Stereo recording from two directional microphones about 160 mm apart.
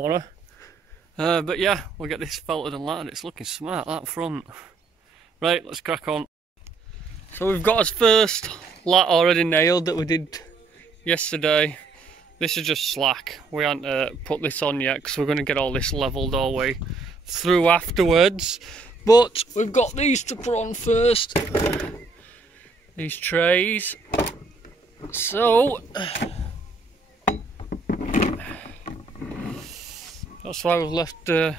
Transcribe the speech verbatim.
Uh, but yeah, we'll get this felted and lattered. It's looking smart, that front. Right, let's crack on. So we've got our first lat already nailed that we did yesterday. This is just slack. We haven't uh, put this on yet because we're going to get all this levelled all the way through afterwards. But we've got these to put on first. These trays. So that's why we've left uh,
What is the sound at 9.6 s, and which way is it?
Speech, 20° left (ahead or behind).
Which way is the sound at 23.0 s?
10° left (ahead or behind).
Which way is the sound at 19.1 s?
25° left (ahead or behind).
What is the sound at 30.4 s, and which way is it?
Speech, 5° left (ahead or behind).